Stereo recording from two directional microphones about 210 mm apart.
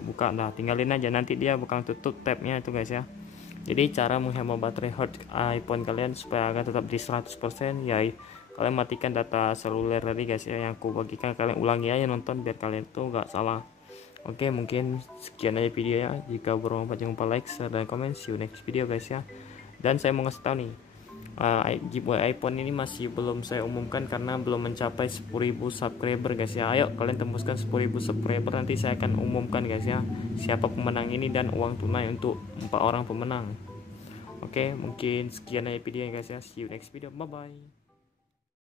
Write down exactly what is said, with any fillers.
buka dah, tinggalin aja, nanti dia bakal tutup tabnya itu guys ya. Jadi cara menghemat baterai hot iPhone kalian supaya agar tetap di seratus persen ya, kalian matikan data seluler tadi guys ya, yang aku bagikan. Kalian ulangi aja nonton biar kalian tuh gak salah. Oke, mungkin sekian aja videonya. Jika bermanfaat jangan lupa like, share, dan komen. See you next video guys ya. Dan saya mau ngasih tahu nih, uh, giveaway iPhone ini masih belum saya umumkan karena belum mencapai sepuluh ribu subscriber guys ya. Ayo kalian tembuskan sepuluh ribu subscriber, nanti saya akan umumkan guys ya siapa pemenang ini dan uang tunai untuk empat orang pemenang. Oke, mungkin sekian aja videonya guys ya. See you next video. Bye bye.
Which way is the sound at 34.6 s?
25° left (ahead or behind).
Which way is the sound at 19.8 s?
30° left (ahead or behind).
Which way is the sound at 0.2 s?
35° left (ahead or behind).